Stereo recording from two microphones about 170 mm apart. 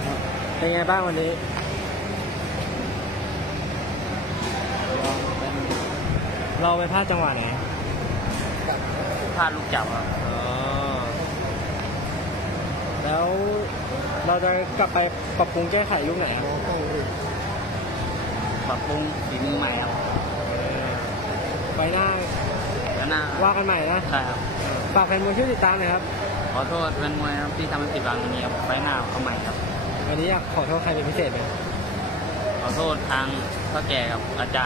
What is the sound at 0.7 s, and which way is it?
Speech, 20° left (ahead or behind).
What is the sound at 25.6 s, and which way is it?
Speech, 50° left (ahead or behind).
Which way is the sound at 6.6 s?
40° left (ahead or behind).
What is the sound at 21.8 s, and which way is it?
Speech, 45° left (ahead or behind).